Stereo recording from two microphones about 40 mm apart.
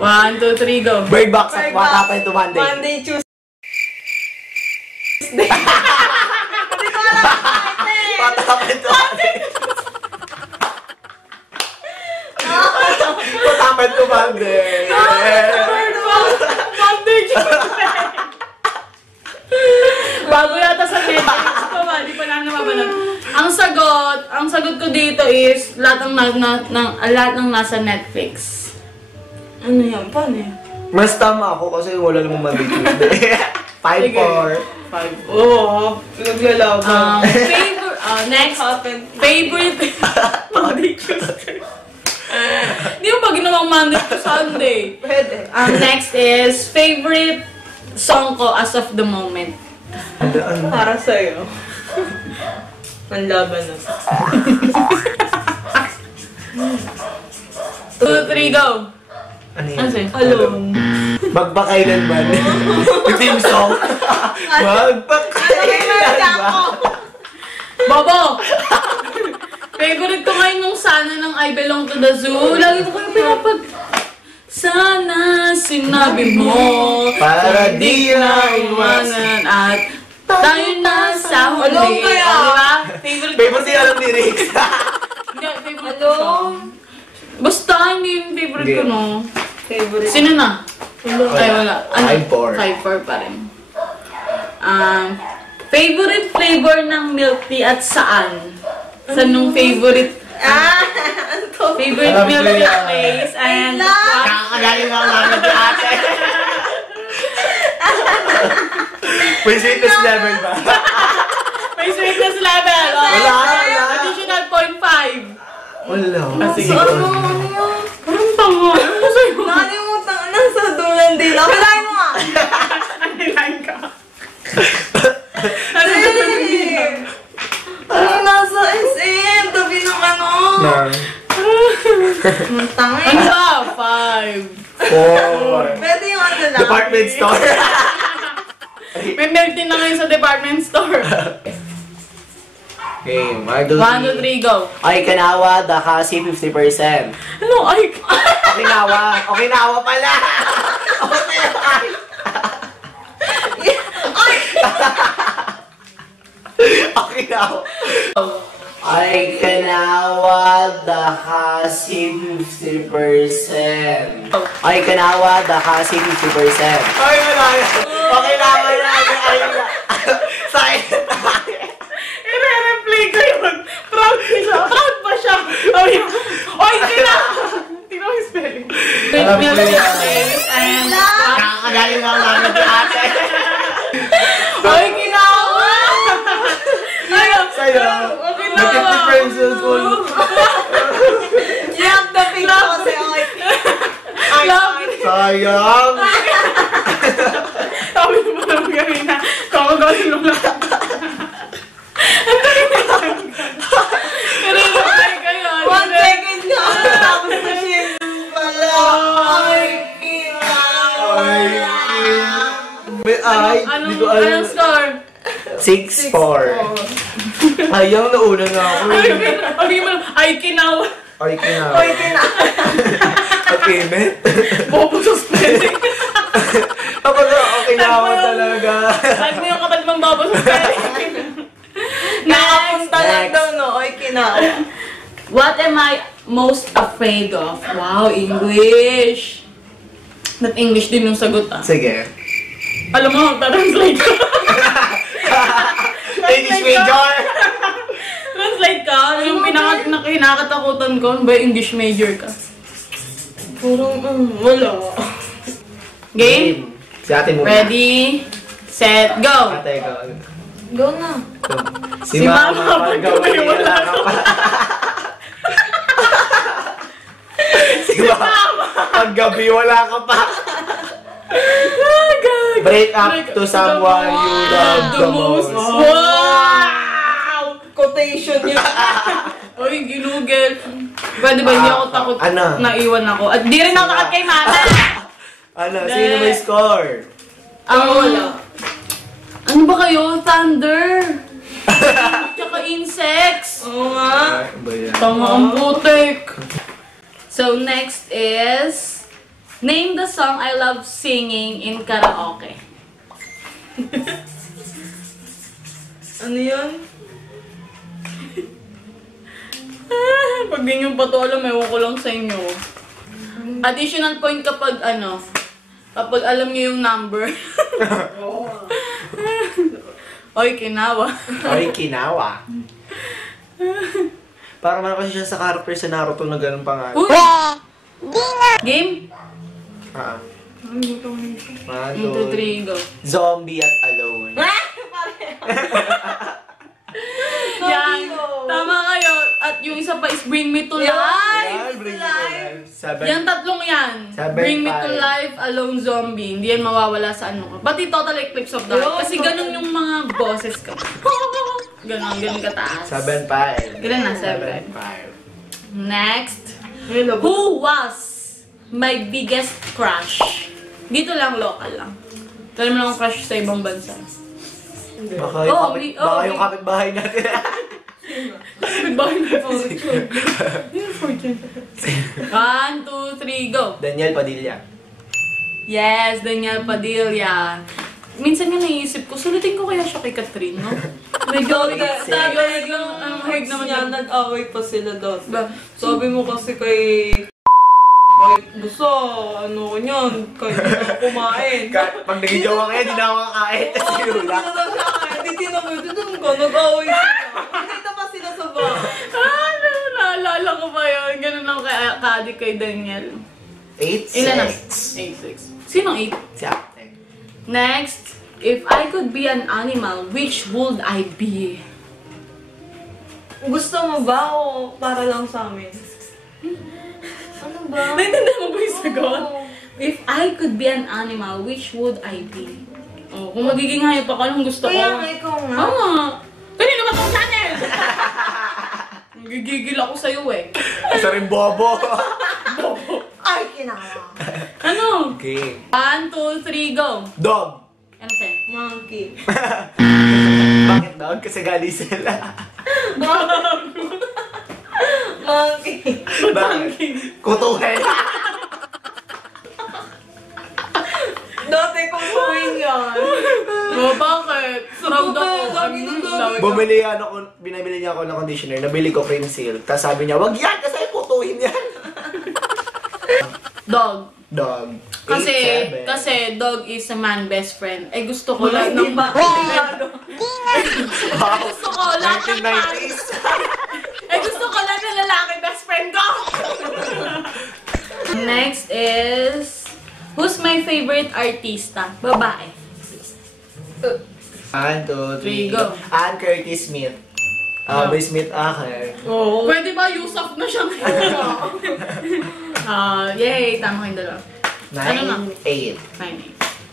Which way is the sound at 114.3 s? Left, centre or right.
Centre.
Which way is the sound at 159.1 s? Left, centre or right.
Centre.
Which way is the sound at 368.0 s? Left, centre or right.
Centre.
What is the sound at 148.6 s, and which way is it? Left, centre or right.
A man's voice, centre.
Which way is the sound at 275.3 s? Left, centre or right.
Centre.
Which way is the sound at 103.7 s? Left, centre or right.
Right.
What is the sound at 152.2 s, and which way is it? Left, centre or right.
Music, left.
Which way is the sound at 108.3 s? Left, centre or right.
Centre.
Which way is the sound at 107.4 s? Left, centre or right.
Centre.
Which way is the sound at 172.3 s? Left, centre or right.
Centre.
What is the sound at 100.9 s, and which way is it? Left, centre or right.
Chuckle, right.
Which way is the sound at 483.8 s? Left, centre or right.
Right.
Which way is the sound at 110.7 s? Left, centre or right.
Centre.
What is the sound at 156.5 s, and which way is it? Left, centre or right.
Speech, left.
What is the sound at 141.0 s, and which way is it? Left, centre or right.
Burping, centre.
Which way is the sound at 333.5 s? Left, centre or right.
Centre.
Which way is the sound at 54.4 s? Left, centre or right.
Centre.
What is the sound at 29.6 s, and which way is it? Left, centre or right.
Speech, centre.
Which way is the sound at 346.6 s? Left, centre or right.
Centre.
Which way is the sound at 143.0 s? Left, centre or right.
Centre.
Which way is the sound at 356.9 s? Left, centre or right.
Right.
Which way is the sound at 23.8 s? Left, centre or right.
Centre.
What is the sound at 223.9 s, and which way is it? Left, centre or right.
Speech, centre.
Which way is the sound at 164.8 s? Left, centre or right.
Centre.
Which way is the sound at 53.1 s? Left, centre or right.
Right.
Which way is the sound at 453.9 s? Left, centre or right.
Centre.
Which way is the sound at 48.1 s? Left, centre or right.
Centre.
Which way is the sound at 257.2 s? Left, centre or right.
Centre.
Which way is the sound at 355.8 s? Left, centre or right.
Centre.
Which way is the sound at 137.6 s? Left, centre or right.
Centre.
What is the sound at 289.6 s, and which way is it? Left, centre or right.
Speech, centre.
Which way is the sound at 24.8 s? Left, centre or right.
Centre.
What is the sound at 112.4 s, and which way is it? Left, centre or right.
A man's voice, centre.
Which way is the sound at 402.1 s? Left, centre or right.
Centre.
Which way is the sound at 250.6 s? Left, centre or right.
Centre.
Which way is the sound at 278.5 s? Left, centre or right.
Left.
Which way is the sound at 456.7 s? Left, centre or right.
Centre.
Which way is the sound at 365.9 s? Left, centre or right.
Centre.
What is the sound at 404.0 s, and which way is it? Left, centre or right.
Speech, centre.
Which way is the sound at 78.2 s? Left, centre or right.
Centre.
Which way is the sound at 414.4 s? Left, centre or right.
Centre.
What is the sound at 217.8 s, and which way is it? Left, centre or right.
Speech, left.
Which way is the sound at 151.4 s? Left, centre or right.
Centre.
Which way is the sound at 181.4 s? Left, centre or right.
Left.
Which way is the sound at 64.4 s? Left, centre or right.
Centre.